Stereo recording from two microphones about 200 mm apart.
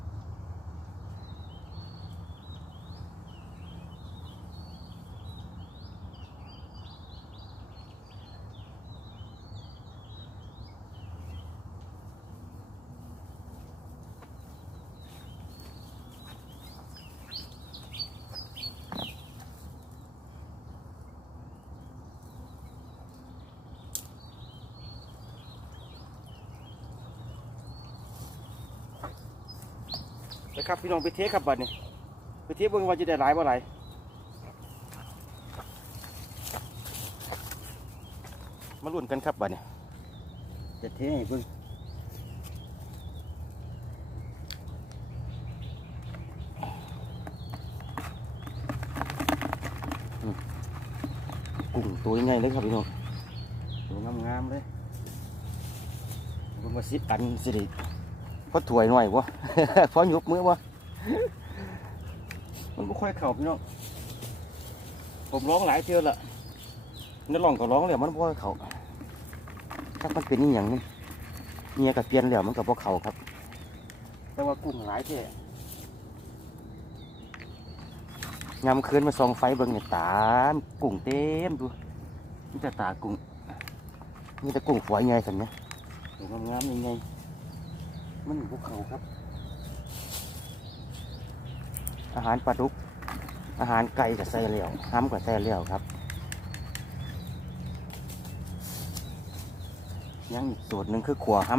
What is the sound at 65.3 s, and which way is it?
Speech, 30° left (ahead or behind).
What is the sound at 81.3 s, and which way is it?
Speech, 10° left (ahead or behind).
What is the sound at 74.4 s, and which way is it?
Speech, 25° left (ahead or behind).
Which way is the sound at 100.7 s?
15° left (ahead or behind).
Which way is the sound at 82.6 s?
Centre (ahead or behind).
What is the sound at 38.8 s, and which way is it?
Speech, centre (ahead or behind).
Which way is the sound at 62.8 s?
35° left (ahead or behind).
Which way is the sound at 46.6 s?
30° left (ahead or behind).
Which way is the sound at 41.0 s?
50° left (ahead or behind).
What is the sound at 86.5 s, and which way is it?
Speech, 30° left (ahead or behind).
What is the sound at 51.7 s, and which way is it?
Speech, 30° left (ahead or behind).